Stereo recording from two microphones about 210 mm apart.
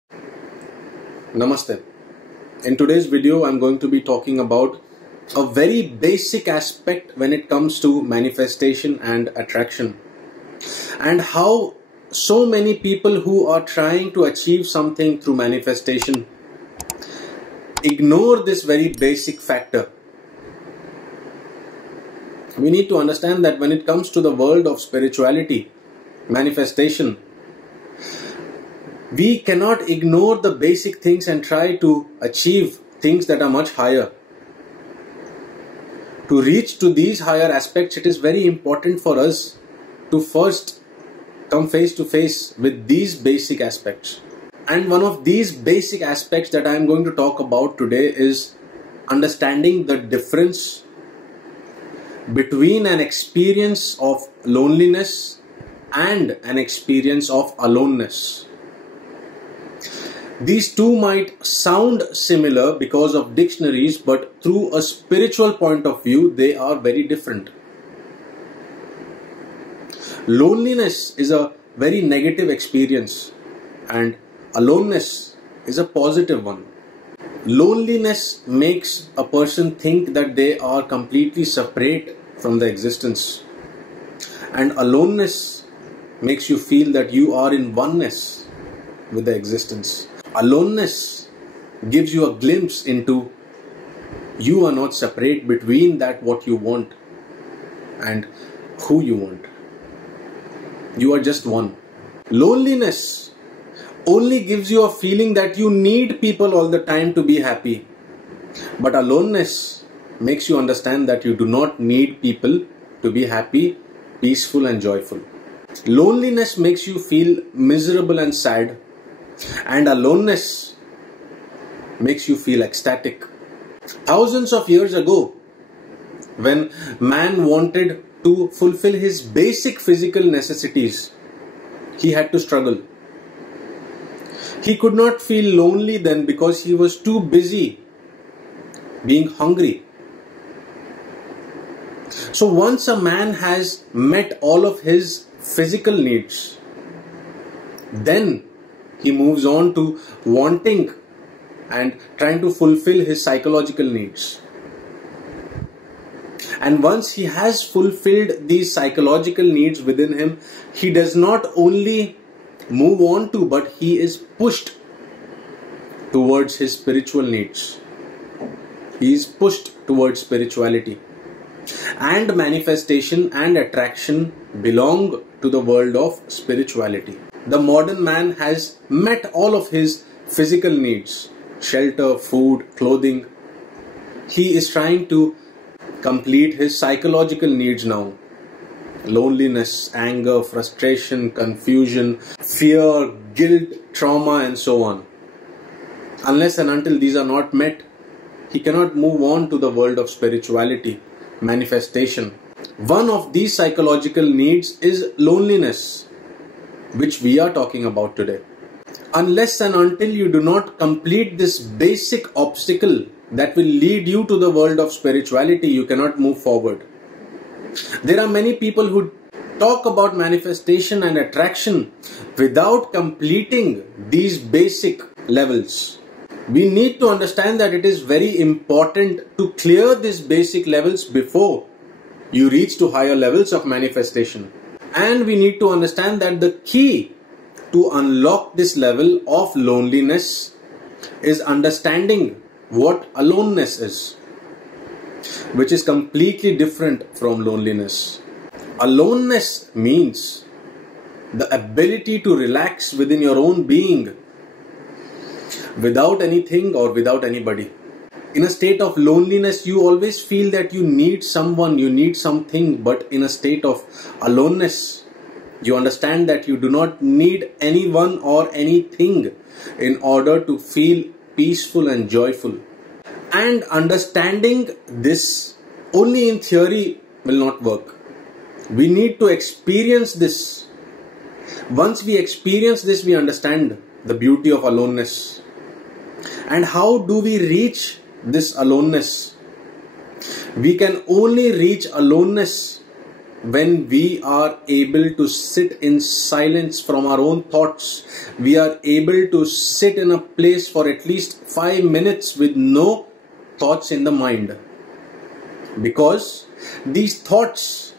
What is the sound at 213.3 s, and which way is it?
Speech, 15° right (ahead or behind).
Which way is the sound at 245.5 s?
15° right (ahead or behind).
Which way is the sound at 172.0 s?
15° right (ahead or behind).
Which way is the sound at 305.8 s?
15° right (ahead or behind).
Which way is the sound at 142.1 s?
15° right (ahead or behind).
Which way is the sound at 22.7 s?
15° right (ahead or behind).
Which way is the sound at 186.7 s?
15° right (ahead or behind).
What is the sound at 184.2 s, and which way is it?
Speech, 15° right (ahead or behind).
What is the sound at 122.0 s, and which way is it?
Speech, 15° right (ahead or behind).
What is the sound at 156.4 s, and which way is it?
Speech, 15° right (ahead or behind).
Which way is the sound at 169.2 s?
15° right (ahead or behind).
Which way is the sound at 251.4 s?
15° right (ahead or behind).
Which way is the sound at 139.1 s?
15° right (ahead or behind).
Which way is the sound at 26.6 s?
15° right (ahead or behind).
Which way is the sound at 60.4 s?
15° right (ahead or behind).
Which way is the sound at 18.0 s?
15° right (ahead or behind).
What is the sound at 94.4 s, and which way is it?
Speech, 15° right (ahead or behind).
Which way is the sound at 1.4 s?
15° right (ahead or behind).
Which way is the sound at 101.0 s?
15° right (ahead or behind).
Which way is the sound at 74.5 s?
15° right (ahead or behind).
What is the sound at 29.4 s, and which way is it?
Speech, 15° right (ahead or behind).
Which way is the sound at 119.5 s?
15° right (ahead or behind).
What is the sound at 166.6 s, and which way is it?
Speech, 15° right (ahead or behind).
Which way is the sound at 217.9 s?
15° right (ahead or behind).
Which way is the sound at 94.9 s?
15° right (ahead or behind).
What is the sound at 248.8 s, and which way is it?
Speech, 15° right (ahead or behind).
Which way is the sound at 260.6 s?
15° right (ahead or behind).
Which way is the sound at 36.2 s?
15° right (ahead or behind).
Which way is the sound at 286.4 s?
15° right (ahead or behind).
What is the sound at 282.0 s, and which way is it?
Speech, 15° right (ahead or behind).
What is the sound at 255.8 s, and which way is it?
Speech, 15° right (ahead or behind).